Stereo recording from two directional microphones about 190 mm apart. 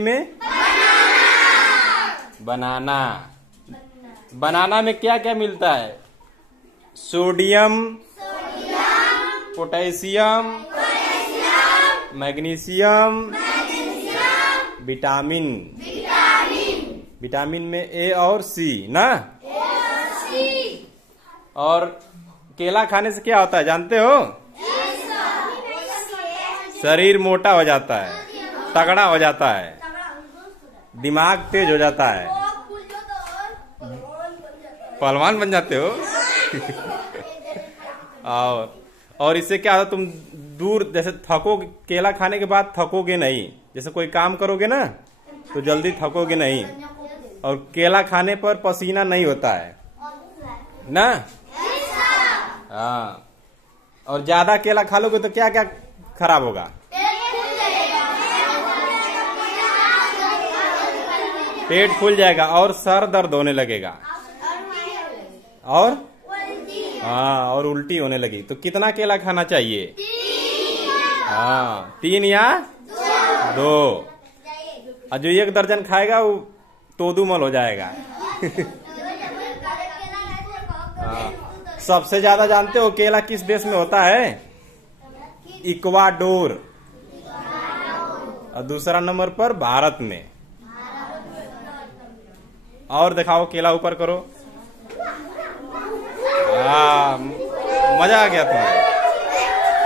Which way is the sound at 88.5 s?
15° right (ahead or behind).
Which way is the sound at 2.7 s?
5° right (ahead or behind).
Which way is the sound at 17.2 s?
15° right (ahead or behind).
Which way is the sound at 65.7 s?
15° right (ahead or behind).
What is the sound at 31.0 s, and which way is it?
Speech, 15° right (ahead or behind).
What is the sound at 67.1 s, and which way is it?
Speech, 10° right (ahead or behind).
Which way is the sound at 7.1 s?
10° right (ahead or behind).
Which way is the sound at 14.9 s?
20° right (ahead or behind).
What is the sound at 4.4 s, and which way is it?
A man's voice, 5° left (ahead or behind).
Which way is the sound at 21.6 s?
Centre (ahead or behind).